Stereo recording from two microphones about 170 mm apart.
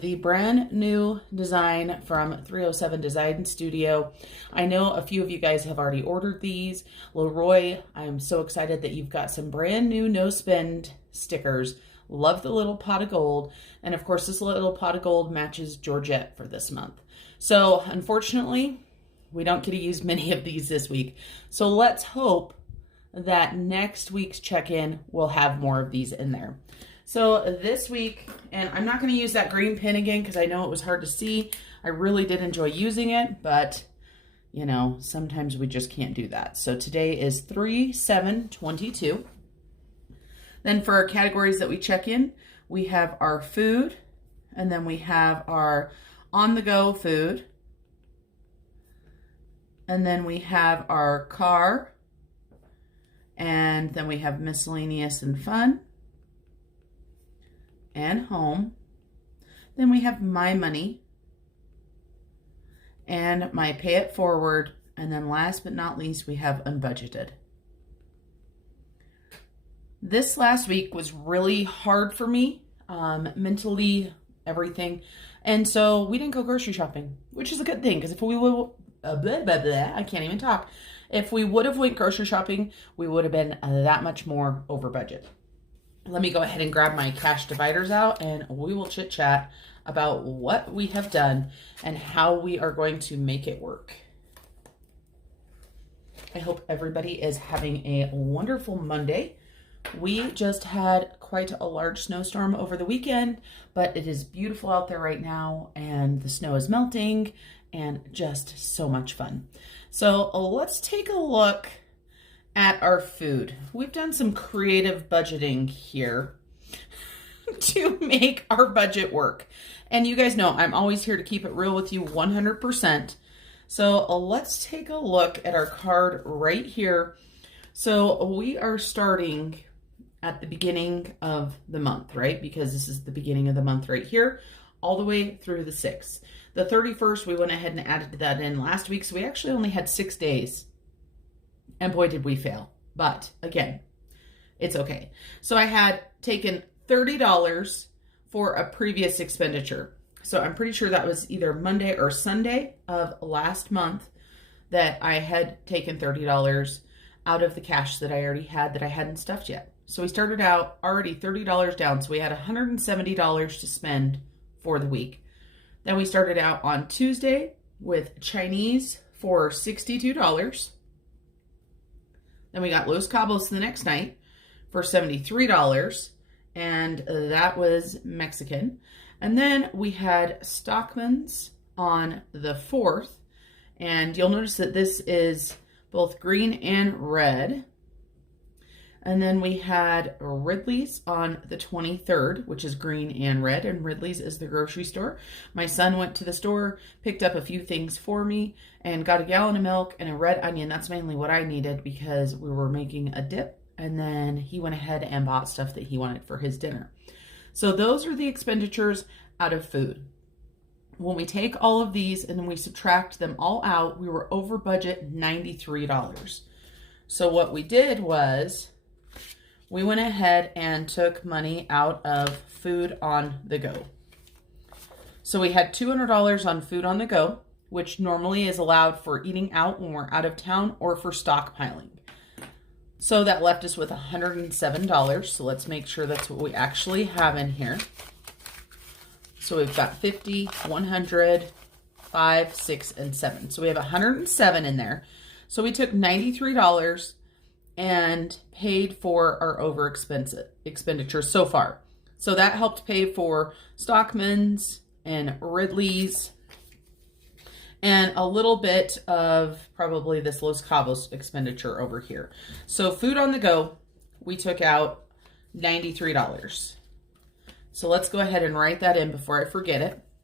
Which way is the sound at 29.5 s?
55° left (ahead or behind).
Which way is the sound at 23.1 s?
35° left (ahead or behind).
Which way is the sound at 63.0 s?
55° left (ahead or behind).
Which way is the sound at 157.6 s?
40° left (ahead or behind).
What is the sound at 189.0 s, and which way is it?
Speech, 45° left (ahead or behind).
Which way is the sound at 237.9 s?
10° left (ahead or behind).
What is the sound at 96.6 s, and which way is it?
Speech, 45° left (ahead or behind).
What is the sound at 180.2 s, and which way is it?
Speech, 45° left (ahead or behind).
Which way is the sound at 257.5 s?
30° left (ahead or behind).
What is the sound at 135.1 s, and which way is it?
Speech, 45° left (ahead or behind).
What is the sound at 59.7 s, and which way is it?
Speech, 55° left (ahead or behind).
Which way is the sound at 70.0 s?
50° left (ahead or behind).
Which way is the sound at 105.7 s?
50° left (ahead or behind).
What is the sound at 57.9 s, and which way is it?
Speech, 55° left (ahead or behind).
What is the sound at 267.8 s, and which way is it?
Speech, 35° left (ahead or behind).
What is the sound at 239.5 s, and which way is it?
Speech, 30° left (ahead or behind).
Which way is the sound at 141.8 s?
45° left (ahead or behind).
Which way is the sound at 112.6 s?
45° left (ahead or behind).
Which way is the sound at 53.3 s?
55° left (ahead or behind).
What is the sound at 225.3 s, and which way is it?
Speech, 30° left (ahead or behind).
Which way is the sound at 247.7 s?
30° left (ahead or behind).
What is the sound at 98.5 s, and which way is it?
Speech, 45° left (ahead or behind).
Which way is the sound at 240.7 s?
30° left (ahead or behind).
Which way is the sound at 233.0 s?
40° left (ahead or behind).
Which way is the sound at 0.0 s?
30° left (ahead or behind).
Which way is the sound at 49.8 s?
55° left (ahead or behind).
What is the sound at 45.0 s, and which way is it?
Speech, 55° left (ahead or behind).